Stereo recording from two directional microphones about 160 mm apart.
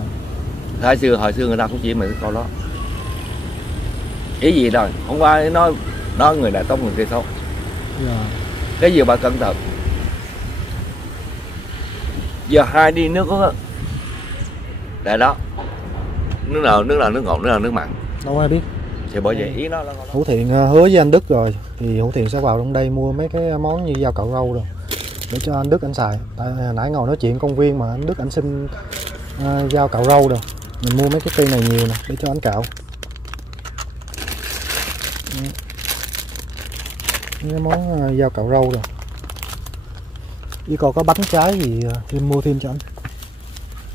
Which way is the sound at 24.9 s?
35° right (ahead or behind).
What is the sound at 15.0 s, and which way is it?
Speech, 5° left (ahead or behind).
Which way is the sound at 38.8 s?
15° right (ahead or behind).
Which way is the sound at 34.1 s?
20° right (ahead or behind).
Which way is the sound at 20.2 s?
40° right (ahead or behind).